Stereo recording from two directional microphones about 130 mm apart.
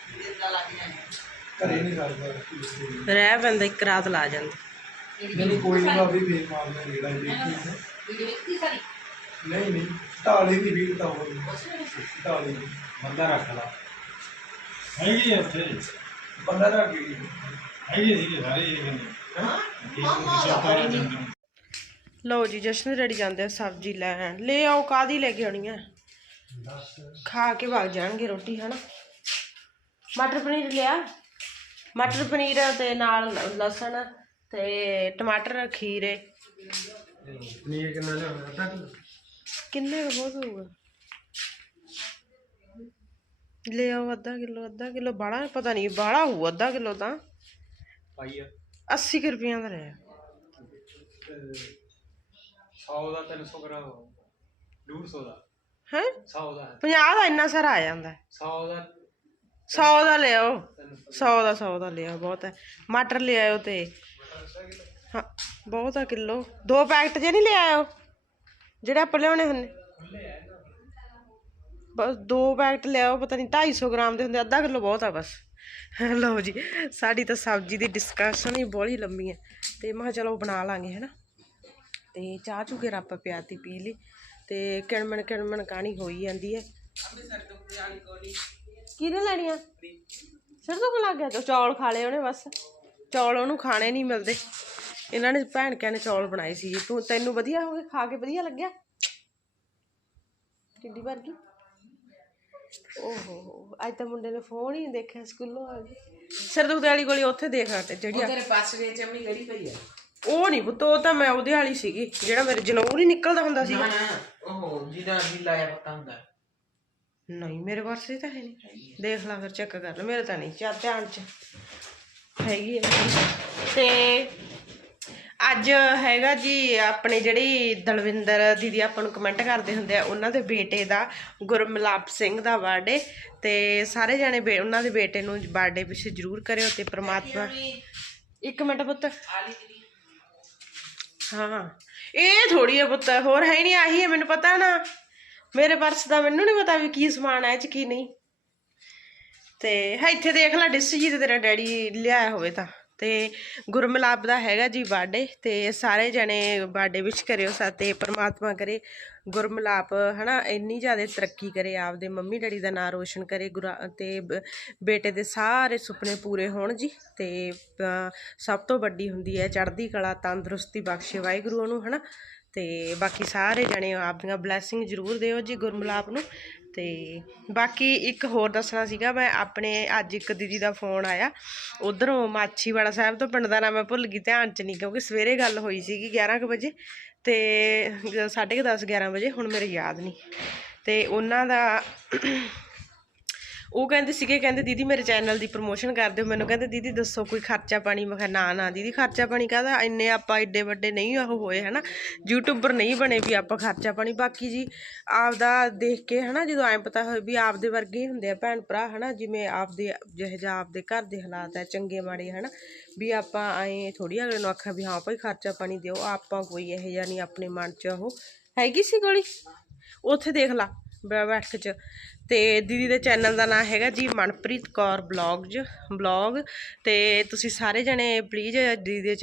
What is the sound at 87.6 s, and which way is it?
Speech, 30° right (ahead or behind).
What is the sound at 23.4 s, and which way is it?
Speech, 10° left (ahead or behind).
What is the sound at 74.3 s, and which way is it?
A man's voice, 20° left (ahead or behind).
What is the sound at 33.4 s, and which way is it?
A woman's voice, 5° right (ahead or behind).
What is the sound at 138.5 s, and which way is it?
A woman's voice, 10° left (ahead or behind).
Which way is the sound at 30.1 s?
15° left (ahead or behind).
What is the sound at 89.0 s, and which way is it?
Speech, 5° left (ahead or behind).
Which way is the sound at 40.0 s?
5° right (ahead or behind).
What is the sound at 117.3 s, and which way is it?
Speech, 10° left (ahead or behind).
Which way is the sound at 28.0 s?
5° left (ahead or behind).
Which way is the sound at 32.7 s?
5° left (ahead or behind).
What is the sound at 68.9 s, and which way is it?
Speech, 10° left (ahead or behind).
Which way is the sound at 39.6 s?
10° left (ahead or behind).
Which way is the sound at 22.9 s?
5° left (ahead or behind).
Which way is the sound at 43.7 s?
5° left (ahead or behind).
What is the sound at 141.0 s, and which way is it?
A woman's voice, 5° right (ahead or behind).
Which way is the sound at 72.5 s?
15° left (ahead or behind).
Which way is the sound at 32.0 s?
15° left (ahead or behind).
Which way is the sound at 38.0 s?
Centre (ahead or behind).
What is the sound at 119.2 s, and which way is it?
Speech, centre (ahead or behind).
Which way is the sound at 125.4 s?
5° right (ahead or behind).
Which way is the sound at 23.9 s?
5° left (ahead or behind).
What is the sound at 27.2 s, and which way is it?
Speech, 5° left (ahead or behind).